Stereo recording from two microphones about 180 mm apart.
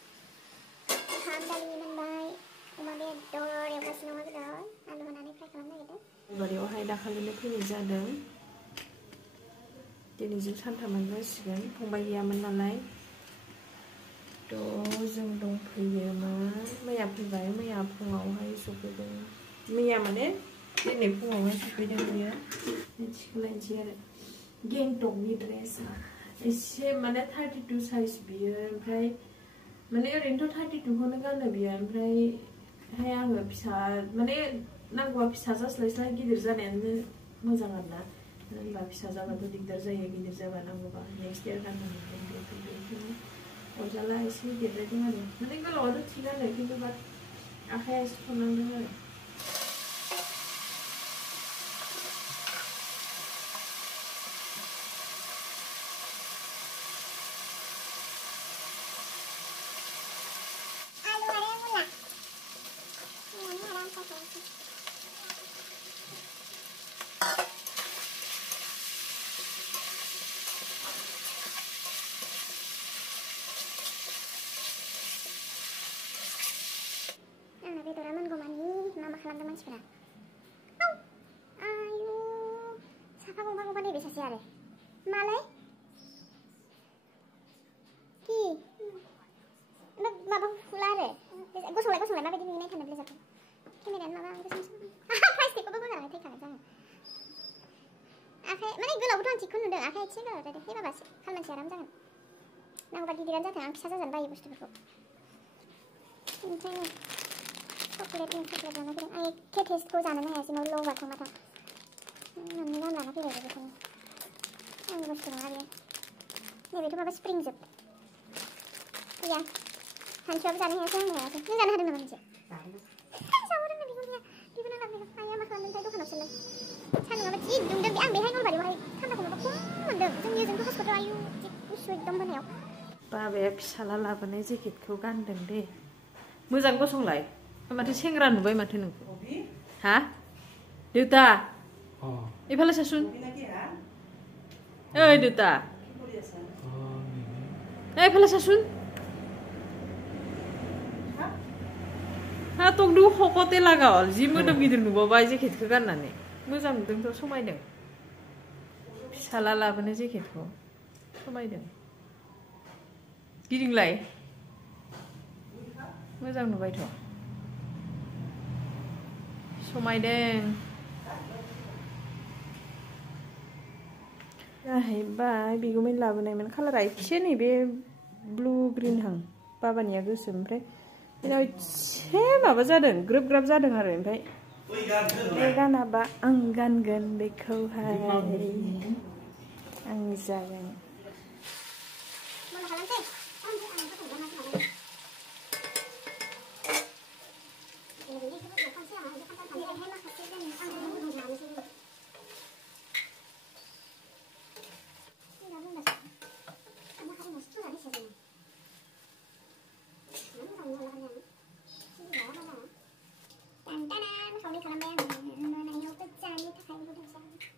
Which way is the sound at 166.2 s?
5° right (ahead or behind).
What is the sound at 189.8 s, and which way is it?
A woman's voice, 10° right (ahead or behind).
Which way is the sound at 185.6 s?
10° right (ahead or behind).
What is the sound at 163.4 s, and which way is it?
A woman's voice, 5° right (ahead or behind).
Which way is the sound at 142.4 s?
Centre (ahead or behind).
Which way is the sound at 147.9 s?
Centre (ahead or behind).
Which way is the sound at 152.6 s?
5° right (ahead or behind).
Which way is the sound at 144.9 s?
5° right (ahead or behind).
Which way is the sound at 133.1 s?
5° left (ahead or behind).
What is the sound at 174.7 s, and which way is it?
A woman's voice, 5° right (ahead or behind).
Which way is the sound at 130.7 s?
20° right (ahead or behind).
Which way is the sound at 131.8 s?
5° right (ahead or behind).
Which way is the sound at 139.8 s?
5° right (ahead or behind).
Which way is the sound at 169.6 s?
10° right (ahead or behind).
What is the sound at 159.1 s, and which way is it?
A woman's voice, 10° right (ahead or behind).